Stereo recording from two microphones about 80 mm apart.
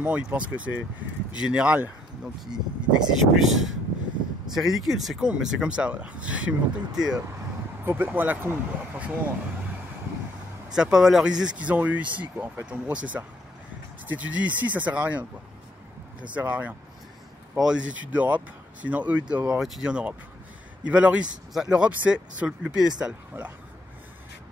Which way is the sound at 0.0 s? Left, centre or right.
Centre.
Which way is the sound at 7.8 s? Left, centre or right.
Right.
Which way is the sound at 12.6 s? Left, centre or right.
Centre.